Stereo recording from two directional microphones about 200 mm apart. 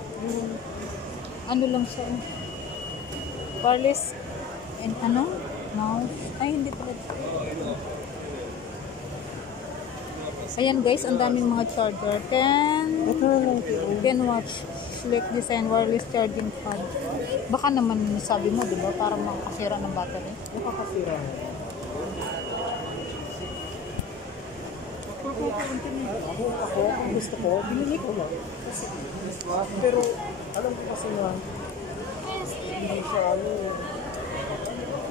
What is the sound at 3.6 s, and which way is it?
Speech, 25° left (ahead or behind).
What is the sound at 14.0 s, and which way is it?
Speech, 20° left (ahead or behind).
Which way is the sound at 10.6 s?
25° left (ahead or behind).